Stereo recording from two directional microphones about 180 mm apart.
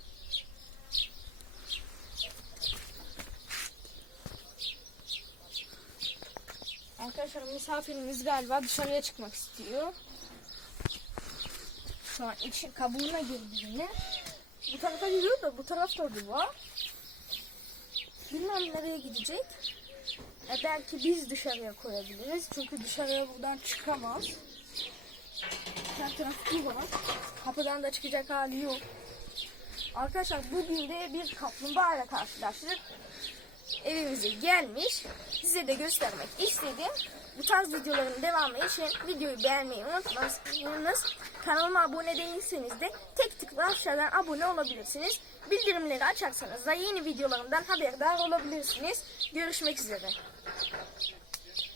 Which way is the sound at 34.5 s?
Centre (ahead or behind).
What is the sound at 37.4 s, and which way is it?
A woman's voice, 10° right (ahead or behind).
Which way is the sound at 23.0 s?
30° right (ahead or behind).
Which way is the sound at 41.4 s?
10° right (ahead or behind).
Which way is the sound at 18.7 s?
20° right (ahead or behind).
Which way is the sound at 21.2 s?
15° right (ahead or behind).